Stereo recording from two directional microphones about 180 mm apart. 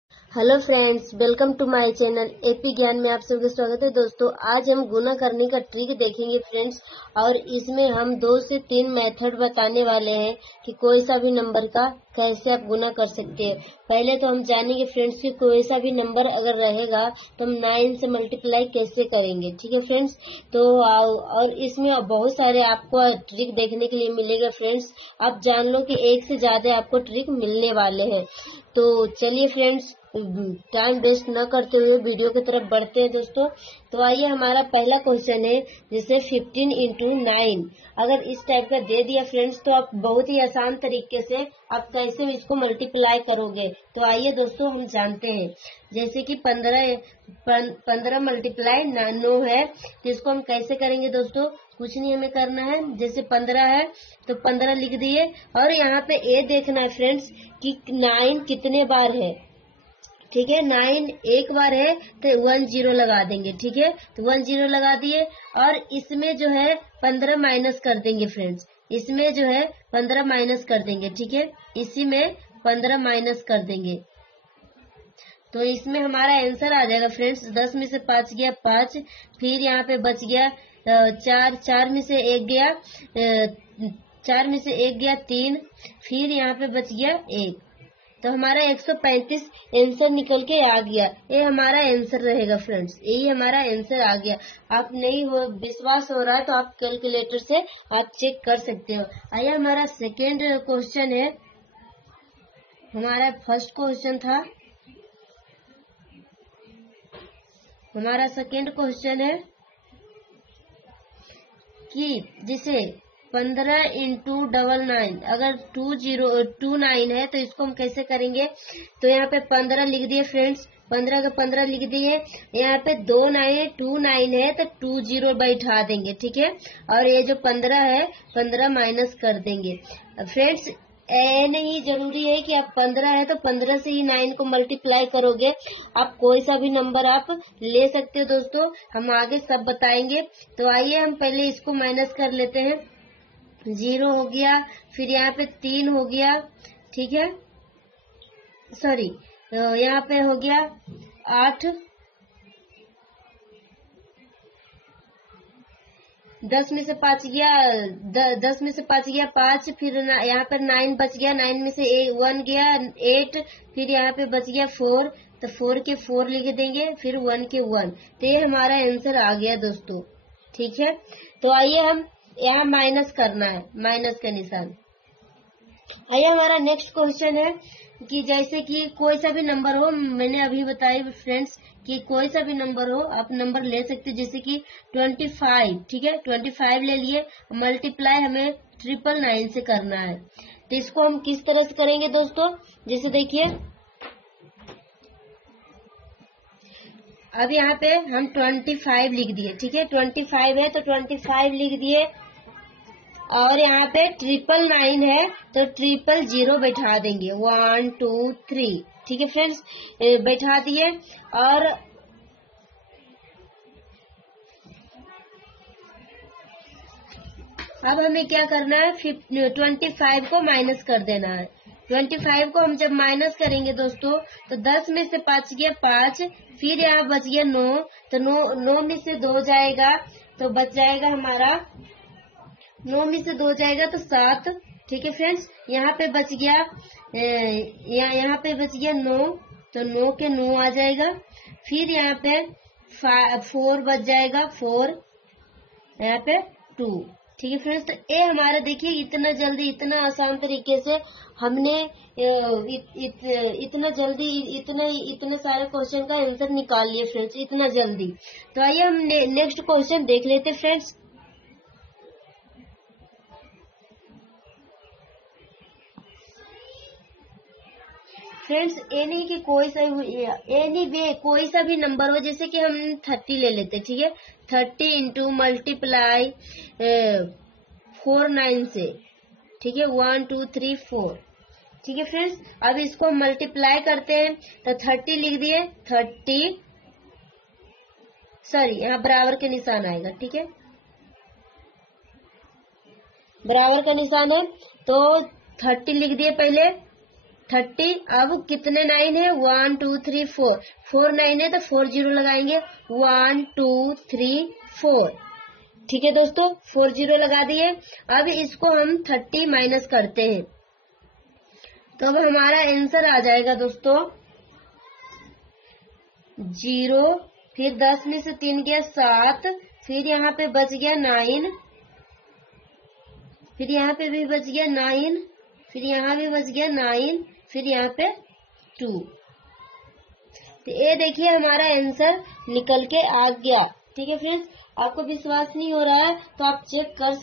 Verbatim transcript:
Hello friends, welcome to my channel AP ज्ञान में आप सबका स्वागत है। दोस्तों, आज हम गुना करने का ट्रिक देखेंगे फ्रेंड्स, और इसमें हम दो से तीन मेथड बताने वाले हैं कि कोई सा भी नंबर का कैसे आप गुना कर सकते हैं। पहले तो हम जानेंगे फ्रेंड्स कि कोई सा भी नंबर अगर रहेगा तो हम नाइन से मल्टीप्लाई कैसे करेंगे। ठीक है फ्रेंड्स, तो और इसमें बहुत सारे आपको ट्रिक देखने के लिए मिलेगा फ्रेंड्स। आप जान लो कि एक से ज्यादा आपको ट्रिक मिलने वाले हैं। तो चलिए फ्रेंड्स, टाइम वेस्ट न करते हुए वीडियो की तरफ बढ़ते हैं दोस्तों। तो आइए, हमारा पहला क्वेश्चन है जैसे फिफ्टीन इंटू नाइन। अगर इस टाइप का दे दिया फ्रेंड्स तो आप बहुत ही आसान तरीके से आप कैसे इसको मल्टीप्लाई करोगे। तो आइए दोस्तों, हम जानते हैं जैसे कि पंद्रह पंद्रह मल्टीप्लाई नौ है, तो इसको हम कैसे करेंगे दोस्तों। कुछ नहीं हमें करना है, जैसे पंद्रह है तो पंद्रह लिख दिए, और यहाँ पे ये देखना है फ्रेंड्स कि नाइन कितने बार है। ठीक है, नाइन एक बार है तो वन जीरो लगा देंगे। ठीक है, तो वन जीरो लगा दिए, और इसमें जो है पंद्रह माइनस कर देंगे फ्रेंड्स। इसमें जो है पंद्रह माइनस कर देंगे। ठीक है, इसी में पंद्रह माइनस कर देंगे, तो इसमें हमारा आंसर आ जाएगा फ्रेंड्स। दस में से पांच गया पांच, फिर यहाँ पे बच गया चार, चार में से एक गया चार में से एक गया तीन, फिर यहाँ पे बच गया एक, तो हमारा एक सौ पैंतीस आंसर निकल के आ गया। ये हमारा आंसर रहेगा फ्रेंड्स, यही हमारा आंसर आ गया। आप नहीं हो विश्वास हो रहा है तो आप कैलकुलेटर से आप चेक कर सकते हो। आइए, हमारा सेकेंड क्वेश्चन है। हमारा फर्स्ट क्वेश्चन था, हमारा सेकेंड क्वेश्चन है कि जिसे पंद्रह इंटू डबल नाइन, अगर टू जीरो टू नाइन है तो इसको हम कैसे करेंगे। तो यहाँ पे पंद्रह लिख दिए फ्रेंड्स, पंद्रह का पंद्रह लिख दिए। यहाँ पे दो नाइन टू नाइन है तो टू जीरो बैठा देंगे। ठीक है, और ये जो पंद्रह है पंद्रह माइनस कर देंगे फ्रेंड्स। ये नहीं जरूरी है कि आप पंद्रह है तो पंद्रह से ही नाइन को मल्टीप्लाई करोगे। आप कोई सा भी नंबर आप ले सकते हो दोस्तों, हम आगे सब बताएंगे। तो आइए, हम पहले इसको माइनस कर लेते हैं। जीरो हो गया, फिर यहाँ पे तीन हो गया। ठीक है, सॉरी, तो यहाँ पे हो गया आठ, दस में से पांच गया द, दस में से पांच गया पांच, फिर यहाँ पर नाइन बच गया, नाइन में से एक वन गया एट, फिर यहाँ पे बच गया फोर, तो फोर के फोर लिख देंगे, फिर वन के वन, तो ये हमारा आंसर आ गया दोस्तों। ठीक है, तो आइए, हम यहाँ माइनस करना है, माइनस का निशान। आइए हमारा नेक्स्ट क्वेश्चन है कि जैसे कि कोई सा भी नंबर हो, मैंने अभी बताया फ्रेंड्स कि कोई सा भी नंबर हो आप नंबर ले सकते, जैसे कि पच्चीस, ठीक है, पच्चीस ले लिए, मल्टीप्लाई हमें ट्रिपल नाइन से करना है। तो इसको हम किस तरह से करेंगे दोस्तों, जैसे देखिए अब यहाँ पे हम पच्चीस लिख दिए, ठीक है, पच्चीस है तो पच्चीस लिख दिए, और यहाँ पे ट्रिपल नाइन है तो ट्रिपल जीरो बैठा देंगे, वन टू थ्री, ठीक है फ्रेंड्स, बैठा दिए। और अब हमें क्या करना है, पच्चीस को माइनस कर देना है। पच्चीस को हम जब माइनस करेंगे दोस्तों तो दस में से पाँच गया पाँच, फिर यहाँ बच गया नौ, तो नौ नौ में से दो जाएगा तो बच जाएगा हमारा, नौ में से दो जाएगा तो सात, ठीक है फ्रेंड्स। यहाँ पे बच गया यहाँ यहाँ पे बच गया नौ, तो नौ के नौ आ जाएगा, फिर यहाँ पे फोर बच जाएगा, फोर यहाँ पे टू, ठीक है फ्रेंड्स। तो ये हमारा देखिए इतना जल्दी, इतना आसान तरीके से हमने इत, इत, इतना जल्दी इतना इतने सारे क्वेश्चन का आंसर निकाल लिया फ्रेंड्स, इतना जल्दी। तो आइए हम ने, नेक्स्ट क्वेश्चन देख लेते फ्रेंड्स। फ्रेंड्स ये नहीं कि कोई सा एनी वे कोई सा भी नंबर हो, जैसे कि हम थर्टी ले लेते, ठीक है, thirty into multiply four nine से, ठीक है, वन टू थ्री फोर, ठीक है फ्रेंड्स। अब इसको मल्टीप्लाई करते हैं तो थर्टी लिख दिए, थर्टी सॉरी यहाँ बराबर के निशान आएगा, ठीक है, बराबर का निशान है तो थर्टी लिख दिए पहले, थर्टी, अब कितने नाइन है, one two three four, four nine है तो फोर जीरो लगाएंगे, वन टू थ्री फोर, ठीक है दोस्तों, फोर जीरो लगा दिए। अब इसको हम थर्टी माइनस करते हैं तो अब हमारा आंसर आ जाएगा दोस्तों जीरो, फिर दस में से तीन गया सात, फिर यहाँ पे बच गया नाइन, फिर यहाँ पे भी बच गया नाइन, फिर यहाँ भी बच गया नाइन, फिर यहाँ पे टू। तो ये देखिए हमारा आंसर निकल के आ गया, ठीक है फ्रेंड्स। आपको विश्वास नहीं हो रहा है तो आप चेक कर सकते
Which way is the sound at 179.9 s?
60° right (ahead or behind).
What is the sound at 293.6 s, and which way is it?
A woman's voice, 35° right (ahead or behind).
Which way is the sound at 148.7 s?
55° right (ahead or behind).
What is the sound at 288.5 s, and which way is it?
A woman's voice, 55° right (ahead or behind).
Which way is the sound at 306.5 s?
50° right (ahead or behind).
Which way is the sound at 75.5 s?
60° right (ahead or behind).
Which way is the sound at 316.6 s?
50° right (ahead or behind).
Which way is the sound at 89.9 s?
30° right (ahead or behind).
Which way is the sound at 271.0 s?
50° right (ahead or behind).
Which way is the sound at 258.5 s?
50° right (ahead or behind).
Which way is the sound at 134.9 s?
35° right (ahead or behind).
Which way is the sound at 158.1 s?
50° right (ahead or behind).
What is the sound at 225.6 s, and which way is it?
A woman's voice, 55° right (ahead or behind).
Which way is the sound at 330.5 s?
45° right (ahead or behind).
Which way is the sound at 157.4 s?
50° right (ahead or behind).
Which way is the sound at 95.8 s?
20° right (ahead or behind).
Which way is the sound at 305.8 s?
40° right (ahead or behind).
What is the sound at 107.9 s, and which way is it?
A woman's voice, 60° right (ahead or behind).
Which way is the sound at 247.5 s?
45° right (ahead or behind).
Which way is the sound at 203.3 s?
40° right (ahead or behind).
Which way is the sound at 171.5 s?
30° right (ahead or behind).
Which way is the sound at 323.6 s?
50° right (ahead or behind).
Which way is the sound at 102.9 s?
60° right (ahead or behind).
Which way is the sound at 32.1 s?
30° right (ahead or behind).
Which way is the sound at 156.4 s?
50° right (ahead or behind).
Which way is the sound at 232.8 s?
45° right (ahead or behind).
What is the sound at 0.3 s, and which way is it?
A woman's voice, 20° right (ahead or behind).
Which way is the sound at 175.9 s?
35° right (ahead or behind).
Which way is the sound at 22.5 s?
30° right (ahead or behind).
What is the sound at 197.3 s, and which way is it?
A woman's voice, 50° right (ahead or behind).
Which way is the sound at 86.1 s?
55° right (ahead or behind).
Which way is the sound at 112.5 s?
60° right (ahead or behind).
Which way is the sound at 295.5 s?
50° right (ahead or behind).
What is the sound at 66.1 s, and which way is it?
A woman's voice, 60° right (ahead or behind).